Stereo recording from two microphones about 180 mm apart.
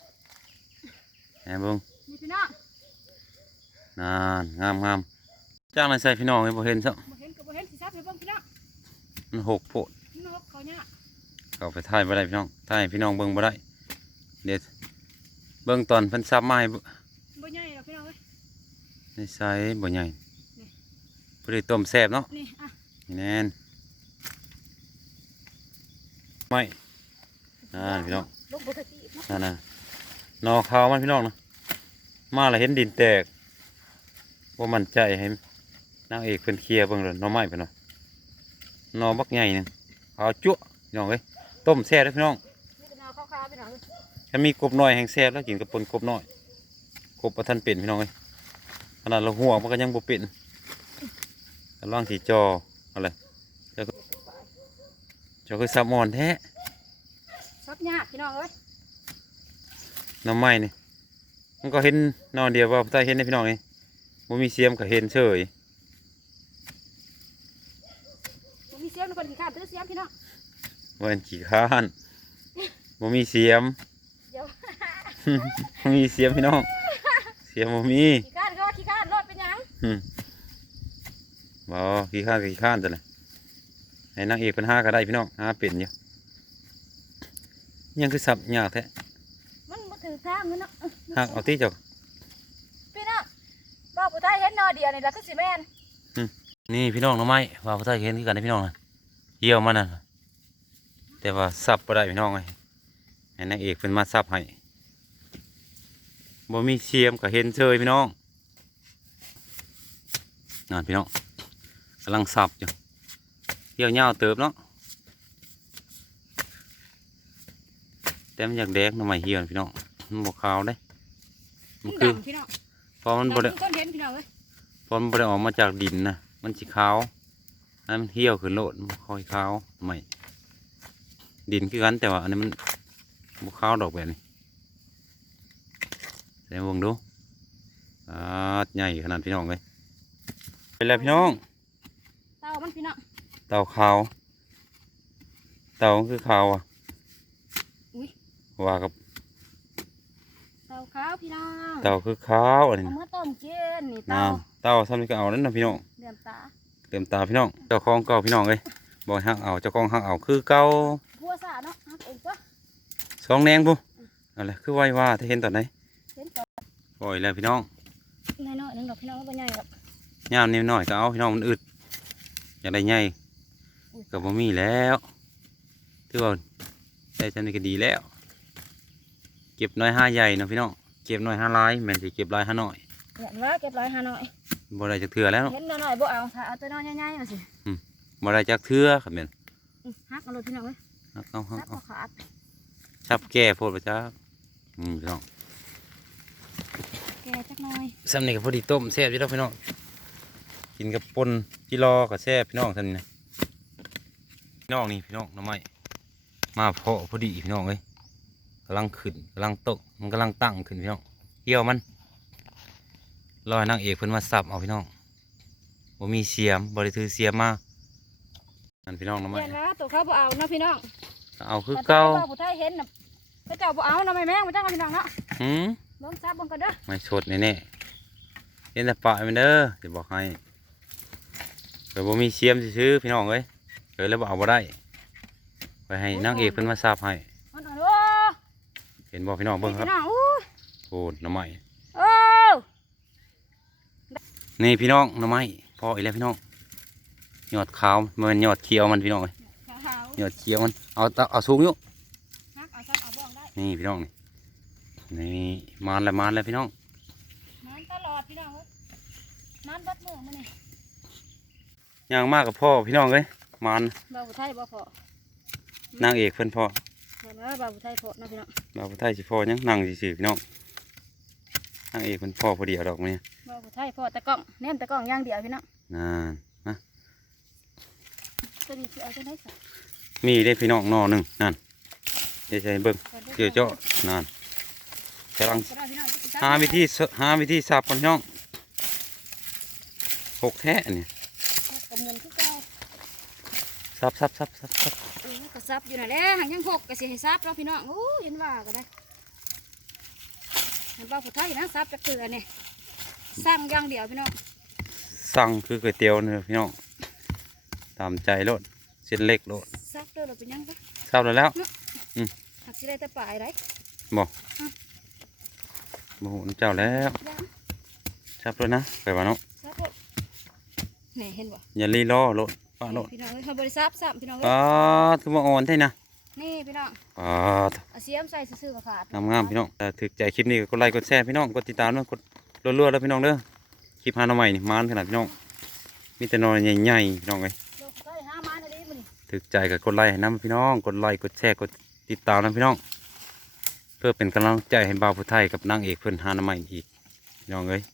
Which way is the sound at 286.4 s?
Centre (ahead or behind).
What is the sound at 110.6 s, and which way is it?
Speech, centre (ahead or behind).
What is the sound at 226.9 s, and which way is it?
Speech, 5° right (ahead or behind).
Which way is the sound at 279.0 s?
20° right (ahead or behind).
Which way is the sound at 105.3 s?
40° right (ahead or behind).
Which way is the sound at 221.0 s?
5° right (ahead or behind).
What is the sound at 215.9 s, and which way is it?
Speech, 5° right (ahead or behind).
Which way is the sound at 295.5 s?
60° right (ahead or behind).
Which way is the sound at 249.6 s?
35° right (ahead or behind).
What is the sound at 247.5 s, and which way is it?
Speech, 5° right (ahead or behind).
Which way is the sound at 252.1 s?
40° right (ahead or behind).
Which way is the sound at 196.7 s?
15° right (ahead or behind).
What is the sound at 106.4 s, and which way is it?
Speech, 5° left (ahead or behind).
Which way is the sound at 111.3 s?
Centre (ahead or behind).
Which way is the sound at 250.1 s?
15° right (ahead or behind).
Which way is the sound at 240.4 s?
5° right (ahead or behind).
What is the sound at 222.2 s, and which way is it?
Speech, 30° left (ahead or behind).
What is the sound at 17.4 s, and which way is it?
Cricket, 35° right (ahead or behind).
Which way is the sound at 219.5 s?
45° left (ahead or behind).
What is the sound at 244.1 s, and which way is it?
Speech, centre (ahead or behind).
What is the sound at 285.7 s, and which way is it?
Speech, 55° right (ahead or behind).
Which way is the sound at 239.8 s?
10° left (ahead or behind).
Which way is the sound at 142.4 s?
25° right (ahead or behind).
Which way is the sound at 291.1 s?
45° right (ahead or behind).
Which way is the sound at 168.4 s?
25° right (ahead or behind).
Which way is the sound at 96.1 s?
Centre (ahead or behind).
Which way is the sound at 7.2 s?
35° right (ahead or behind).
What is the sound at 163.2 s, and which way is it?
Speech, 5° right (ahead or behind).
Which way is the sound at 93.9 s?
15° right (ahead or behind).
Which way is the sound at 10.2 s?
35° right (ahead or behind).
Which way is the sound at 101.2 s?
Centre (ahead or behind).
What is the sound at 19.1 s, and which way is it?
Speech, centre (ahead or behind).